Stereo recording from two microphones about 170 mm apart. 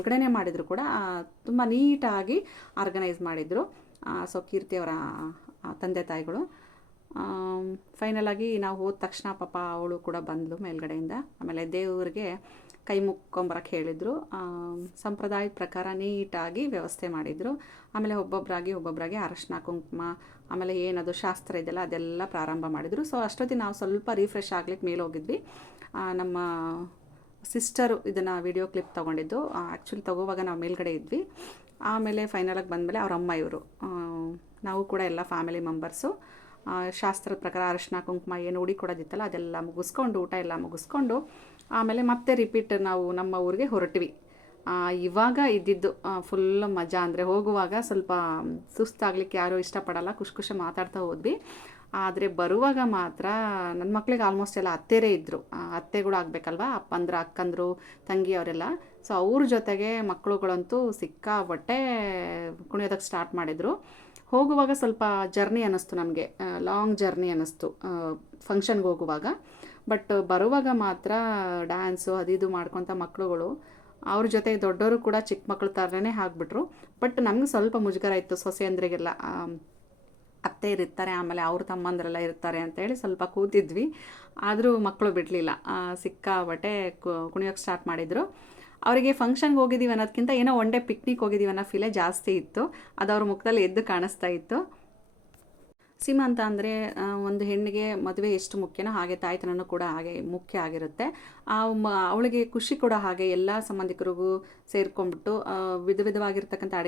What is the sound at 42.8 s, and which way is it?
Speech, 15° left (ahead or behind).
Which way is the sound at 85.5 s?
10° left (ahead or behind).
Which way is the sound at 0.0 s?
20° left (ahead or behind).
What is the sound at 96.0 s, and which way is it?
Speech, 10° left (ahead or behind).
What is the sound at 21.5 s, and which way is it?
Speech, 20° left (ahead or behind).